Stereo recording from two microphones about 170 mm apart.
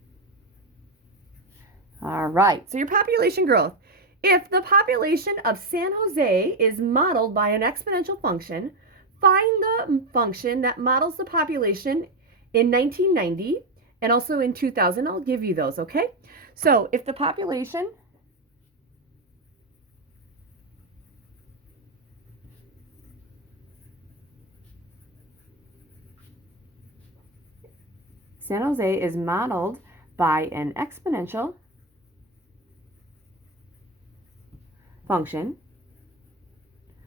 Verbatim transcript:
All right, so your population growth. If the population of San Jose is modeled by an exponential function, find the function that models the population in nineteen ninety and also in two thousand. I'll give you those, okay? So if the population San Jose is modeled by an exponential function,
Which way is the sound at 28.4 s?
15° right (ahead or behind).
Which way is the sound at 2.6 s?
45° right (ahead or behind).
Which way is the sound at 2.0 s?
10° right (ahead or behind).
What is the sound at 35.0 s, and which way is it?
Speech, 10° right (ahead or behind).